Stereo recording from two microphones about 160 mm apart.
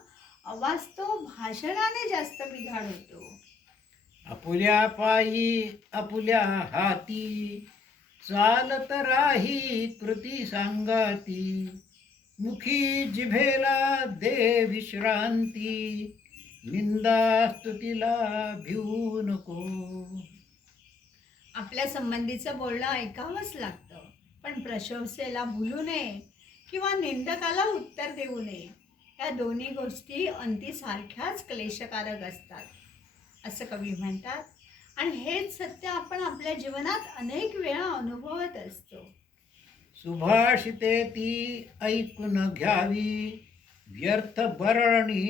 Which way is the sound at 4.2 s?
10° right (ahead or behind).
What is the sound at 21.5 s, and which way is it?
A woman's voice, 5° left (ahead or behind).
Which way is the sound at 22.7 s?
5° left (ahead or behind).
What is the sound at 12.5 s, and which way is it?
Male singing, 15° right (ahead or behind).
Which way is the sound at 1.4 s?
Centre (ahead or behind).